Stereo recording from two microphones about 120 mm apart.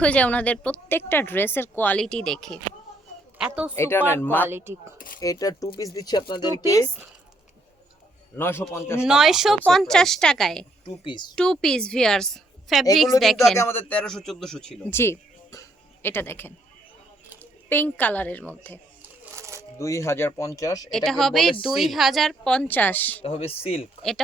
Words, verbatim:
হয়ে যায় ওনাদের প্রত্যেকটা ড্রেসের কোয়ালিটি দেখে, এত সুপার কোয়ালিটি। এটা টু পিস দিচ্ছি আপনাদেরকে নয়শো পঞ্চাশ টাকায়, two piece two piece viewers. Fabrics দেখেন, আগে আমাদের তেরোশো চোদ্দোশো ছিল। জি, এটা দেখেন পিঙ্ক কালারের মধ্যে দুই হাজার পঞ্চাশ, এটা হবে দুই হাজার পঞ্চাশ, এটা হবে সিল্ক। এটা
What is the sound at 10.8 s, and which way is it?
Speech, 40° left (ahead or behind).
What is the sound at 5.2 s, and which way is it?
Speech, 30° left (ahead or behind).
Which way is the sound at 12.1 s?
5° left (ahead or behind).